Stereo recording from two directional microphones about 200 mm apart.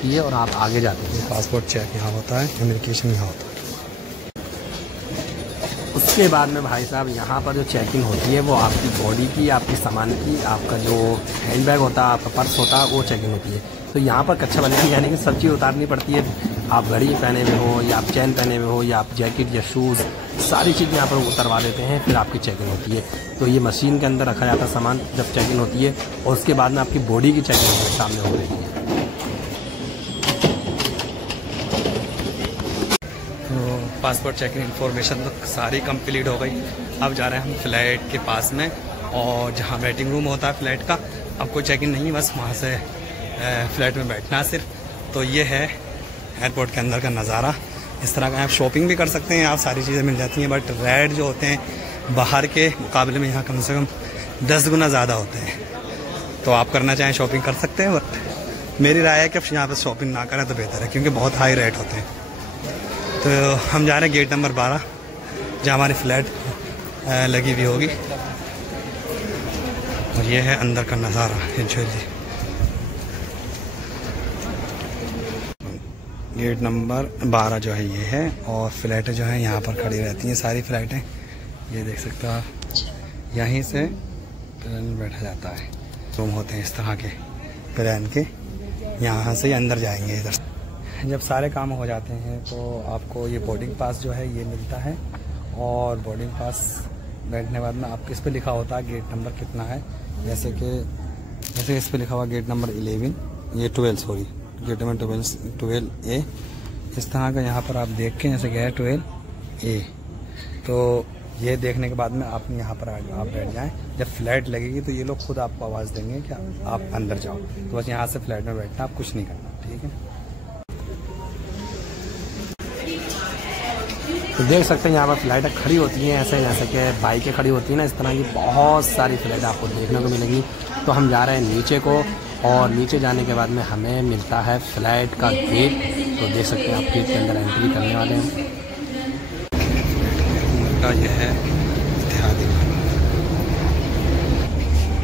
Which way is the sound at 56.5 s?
5° right (ahead or behind).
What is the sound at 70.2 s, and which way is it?
A man's voice, 5° right (ahead or behind).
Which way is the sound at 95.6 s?
5° right (ahead or behind).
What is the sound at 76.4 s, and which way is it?
A man's voice, centre (ahead or behind).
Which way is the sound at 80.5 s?
5° left (ahead or behind).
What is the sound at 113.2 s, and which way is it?
A man's voice, centre (ahead or behind).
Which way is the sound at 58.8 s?
15° right (ahead or behind).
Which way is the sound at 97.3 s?
Centre (ahead or behind).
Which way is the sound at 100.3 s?
Centre (ahead or behind).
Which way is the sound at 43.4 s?
Centre (ahead or behind).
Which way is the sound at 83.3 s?
Centre (ahead or behind).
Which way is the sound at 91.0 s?
5° right (ahead or behind).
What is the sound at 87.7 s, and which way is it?
Speech, 15° right (ahead or behind).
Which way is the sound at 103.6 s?
Centre (ahead or behind).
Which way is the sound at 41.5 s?
5° right (ahead or behind).